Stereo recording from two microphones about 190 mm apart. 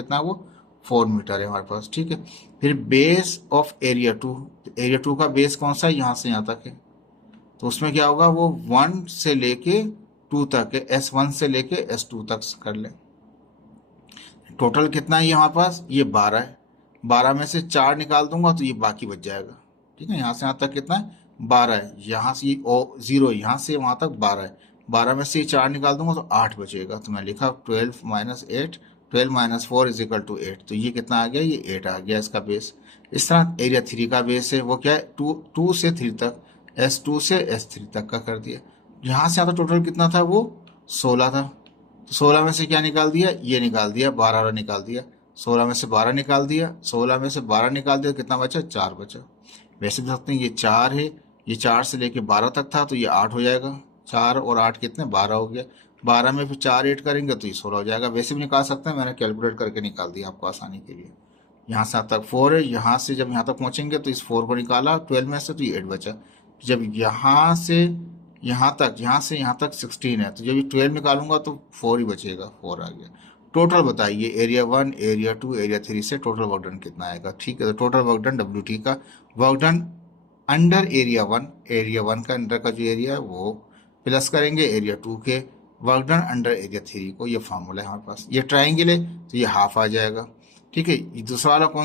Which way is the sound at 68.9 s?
40° left (ahead or behind).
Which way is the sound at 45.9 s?
40° left (ahead or behind).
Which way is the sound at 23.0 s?
40° left (ahead or behind).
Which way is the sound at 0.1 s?
35° left (ahead or behind).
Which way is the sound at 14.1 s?
35° left (ahead or behind).